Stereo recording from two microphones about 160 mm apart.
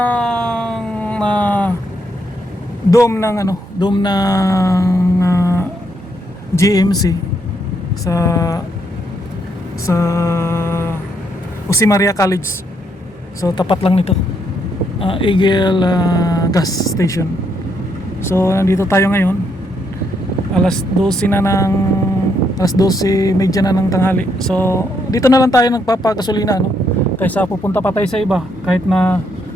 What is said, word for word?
ang uh, dome ng ano, dome ng uh, G M C sa sa Jose Maria College. So tapat lang nito, uh, Eagle uh, gas station. So nandito tayo ngayon, alas dose na ng alas dose medya na ng tanghali. So dito na lang tayo nagpapagasolina, no? Kaysa pupunta pa tayo sa iba, kahit na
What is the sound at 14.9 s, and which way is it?
Speech, 35° left (ahead or behind).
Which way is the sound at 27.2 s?
10° left (ahead or behind).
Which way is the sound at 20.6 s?
5° left (ahead or behind).